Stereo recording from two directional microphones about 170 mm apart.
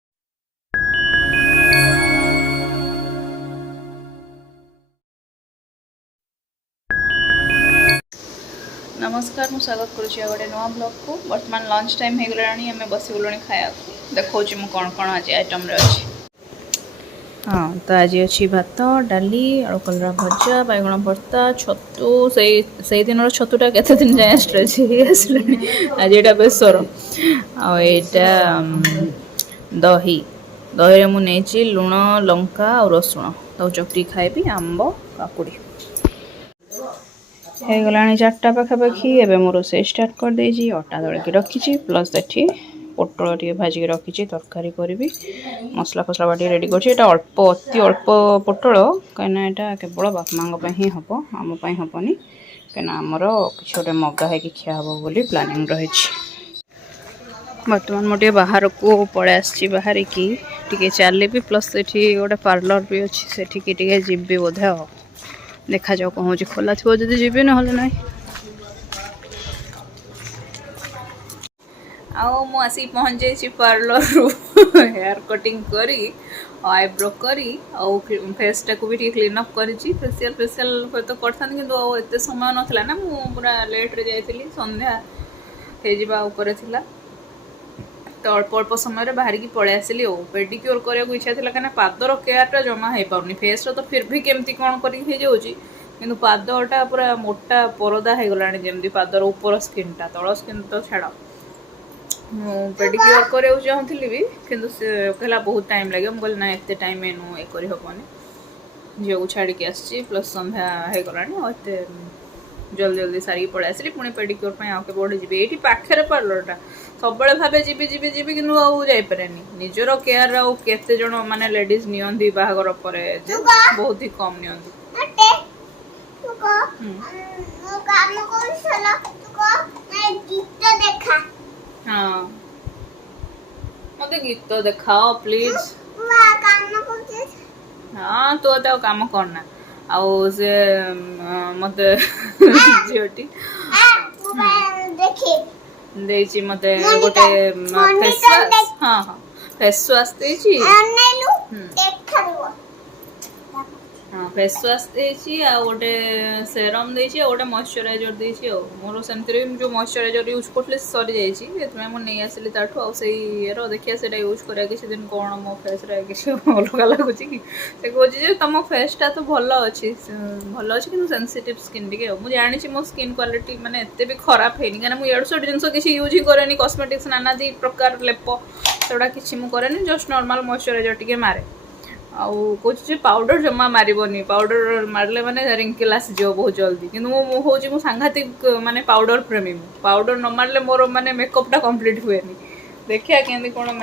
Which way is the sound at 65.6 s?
Centre (ahead or behind).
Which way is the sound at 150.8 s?
10° left (ahead or behind).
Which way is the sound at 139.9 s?
15° right (ahead or behind).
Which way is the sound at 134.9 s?
25° right (ahead or behind).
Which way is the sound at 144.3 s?
25° left (ahead or behind).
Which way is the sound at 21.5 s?
30° right (ahead or behind).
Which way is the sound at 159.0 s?
30° right (ahead or behind).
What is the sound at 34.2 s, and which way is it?
Speech, 15° right (ahead or behind).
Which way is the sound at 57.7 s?
5° right (ahead or behind).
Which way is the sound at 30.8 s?
40° right (ahead or behind).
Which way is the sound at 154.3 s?
50° right (ahead or behind).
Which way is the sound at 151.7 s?
15° left (ahead or behind).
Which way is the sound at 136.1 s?
20° left (ahead or behind).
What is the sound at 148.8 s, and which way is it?
A woman's voice, 20° right (ahead or behind).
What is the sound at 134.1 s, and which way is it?
A woman's voice, 45° right (ahead or behind).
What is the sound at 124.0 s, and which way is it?
A woman's voice, 15° right (ahead or behind).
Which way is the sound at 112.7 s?
15° right (ahead or behind).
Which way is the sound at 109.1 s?
20° right (ahead or behind).